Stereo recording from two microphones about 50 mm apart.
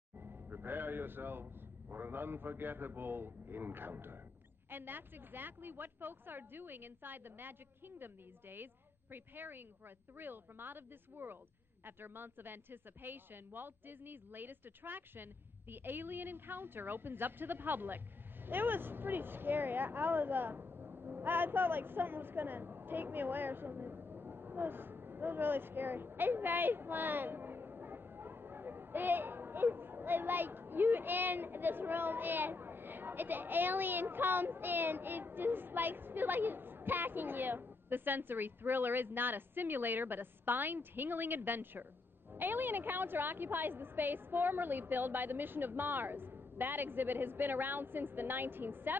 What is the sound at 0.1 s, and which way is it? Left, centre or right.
Speech, right.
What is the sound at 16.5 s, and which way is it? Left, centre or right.
A woman's voice, right.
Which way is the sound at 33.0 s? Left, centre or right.
Right.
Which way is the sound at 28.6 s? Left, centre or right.
Right.